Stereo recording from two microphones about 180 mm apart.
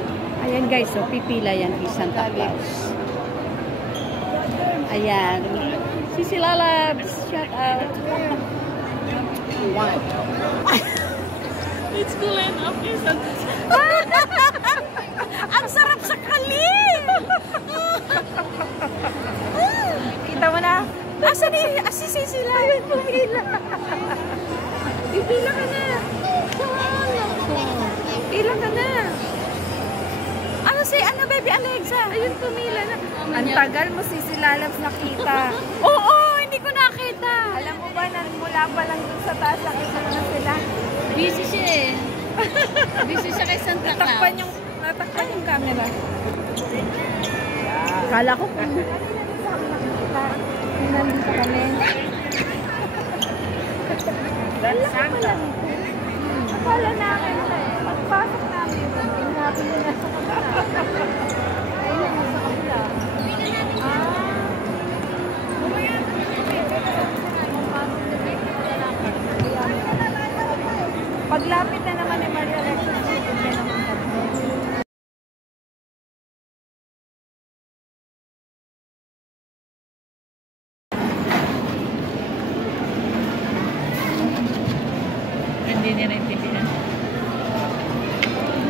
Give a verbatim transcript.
Ayan guys, so pipila yan isang Claus. Ayan. Sisi Lalabs, shout out. One. It's Glenn of Isang. Ang sarap sa kali! Kita mo na? Asa ni? Asisi sila. Ayun, pumila. Pipila ka na. Pila ka na. Ano si, ano baby Alexa? Ayun, pumila na. Ang tagal mo Sisi Lalabs nakita. Oo, hindi ko nakita. Alam mo ba, mula pa lang dun sa taas, nakita na sila. Busy siya eh. Busy siya kay Santa Claus. Natakpan yung, natakpan yung camera. Kala ko kung nandito kami. That's Santa. Akala namin eh. Pagpasok namin, pinapin nila sa kabila. Ayun, sa kabila. Ah. Bumaya sa paglapit na naman ni Maria Alexis, hindi na naman tatlo. Hindi niya naintindihan.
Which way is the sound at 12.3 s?
30° right (ahead or behind).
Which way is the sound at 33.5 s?
5° right (ahead or behind).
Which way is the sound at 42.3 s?
25° right (ahead or behind).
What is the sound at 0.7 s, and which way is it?
A woman's voice, 5° left (ahead or behind).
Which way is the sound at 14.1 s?
15° left (ahead or behind).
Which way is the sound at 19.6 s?
15° left (ahead or behind).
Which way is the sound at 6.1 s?
10° left (ahead or behind).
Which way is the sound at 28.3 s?
Centre (ahead or behind).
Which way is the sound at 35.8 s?
10° left (ahead or behind).